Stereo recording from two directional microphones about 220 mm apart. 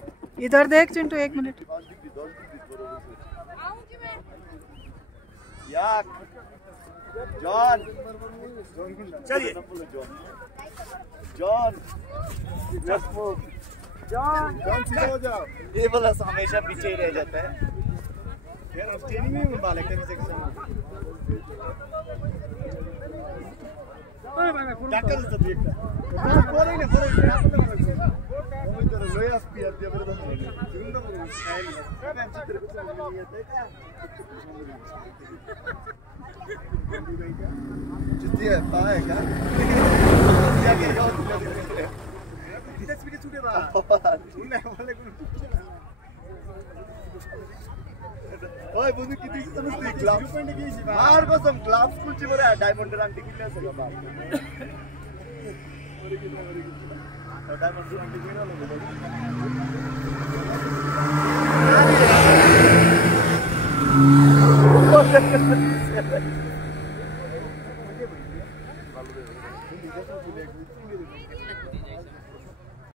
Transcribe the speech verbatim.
इधर देख चिंटू, एक मिनट। जॉन चलिए जॉन जॉन जॉन सीधा हो जाओ। ये वाला हमेशा पीछे ही रह जाता है यार। स्टीयरिंग में घुमा लेते हैं सेक्शन में। टक्कर से देखता कोरे ने कोरे वो इधर लोया स्पीड दिया मेरे बंदे ने जिंदा में स्टाइल है मैं चित्र को समझ नहीं आता क्या जिद्दी है पाए क्या क्या के जाओ कितना स्पीड छूटे बा उन्हें वाले को ओए बुंदू किती समझते ग्लास पॉइंट की सी मार कसम ग्लास कुछ बरे डायमंड आंटी कितने सगळं बाप और कितना और कितना डायमंड आंटी की ना लोग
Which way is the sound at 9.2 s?
15° left (ahead or behind).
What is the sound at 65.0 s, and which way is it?
Vehicle, 40° left (ahead or behind).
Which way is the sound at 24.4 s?
55° right (ahead or behind).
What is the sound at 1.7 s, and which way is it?
Speech, 20° left (ahead or behind).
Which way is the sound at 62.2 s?
40° left (ahead or behind).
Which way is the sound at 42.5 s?
50° right (ahead or behind).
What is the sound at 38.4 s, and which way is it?
A man's voice, 55° right (ahead or behind).